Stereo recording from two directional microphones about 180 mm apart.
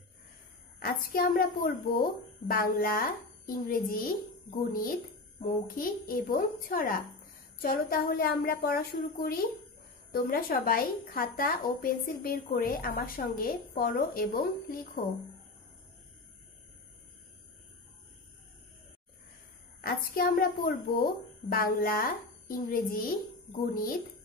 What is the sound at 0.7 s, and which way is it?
A woman's voice, 55° left (ahead or behind).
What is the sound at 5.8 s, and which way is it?
A woman's voice, 50° left (ahead or behind).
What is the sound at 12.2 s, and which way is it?
A woman's voice, 50° left (ahead or behind).